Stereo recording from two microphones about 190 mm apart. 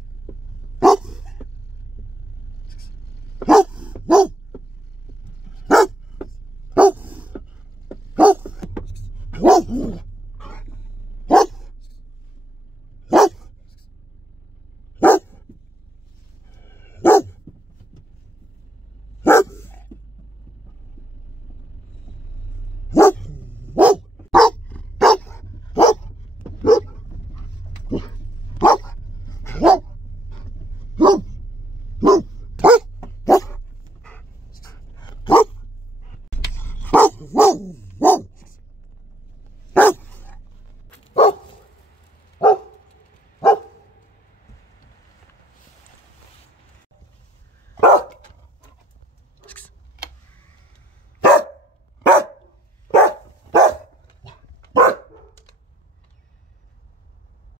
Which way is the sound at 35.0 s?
25° left (ahead or behind).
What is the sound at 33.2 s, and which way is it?
Dog, 15° left (ahead or behind).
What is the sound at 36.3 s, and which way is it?
Dog, 10° left (ahead or behind).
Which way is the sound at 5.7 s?
Centre (ahead or behind).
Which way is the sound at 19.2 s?
15° left (ahead or behind).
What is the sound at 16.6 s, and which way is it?
Dog, 10° left (ahead or behind).